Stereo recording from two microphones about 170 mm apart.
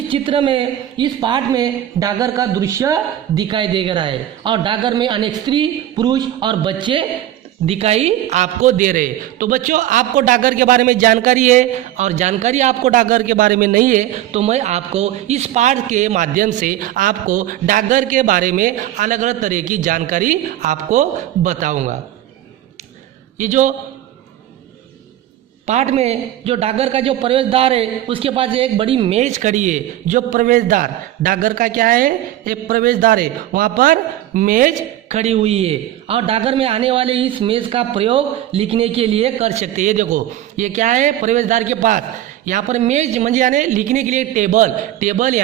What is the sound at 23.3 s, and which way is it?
A man's voice, 45° right (ahead or behind).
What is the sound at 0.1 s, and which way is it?
A man's voice, 30° right (ahead or behind).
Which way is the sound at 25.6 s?
40° right (ahead or behind).